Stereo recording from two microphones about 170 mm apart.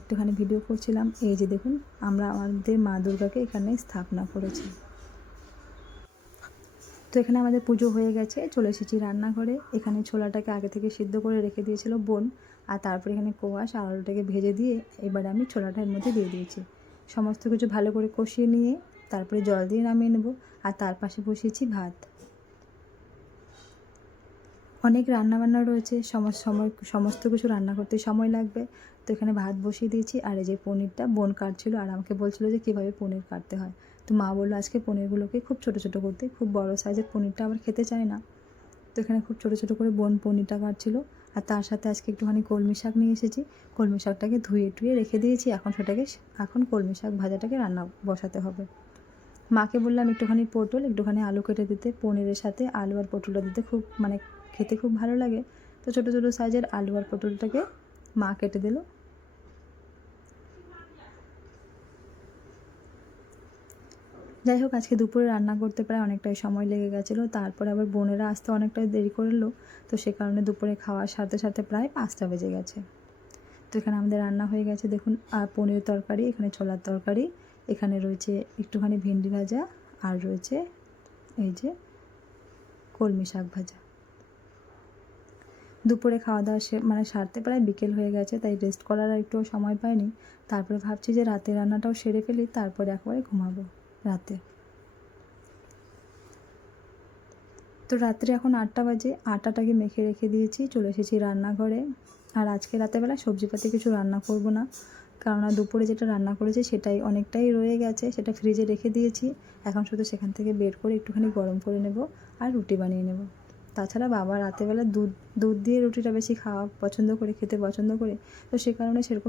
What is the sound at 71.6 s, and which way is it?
A woman's voice, 20° left (ahead or behind).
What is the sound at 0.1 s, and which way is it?
Speech, 25° left (ahead or behind).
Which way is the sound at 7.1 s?
20° left (ahead or behind).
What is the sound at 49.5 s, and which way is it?
Speech, 15° left (ahead or behind).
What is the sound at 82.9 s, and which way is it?
A woman's voice, 20° left (ahead or behind).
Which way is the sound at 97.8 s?
25° left (ahead or behind).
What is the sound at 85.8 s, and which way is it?
A woman's voice, 20° left (ahead or behind).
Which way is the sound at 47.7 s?
20° left (ahead or behind).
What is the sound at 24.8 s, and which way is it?
Speech, 20° left (ahead or behind).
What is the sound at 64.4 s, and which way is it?
Speech, 20° left (ahead or behind).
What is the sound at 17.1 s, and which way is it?
Speech, 20° left (ahead or behind).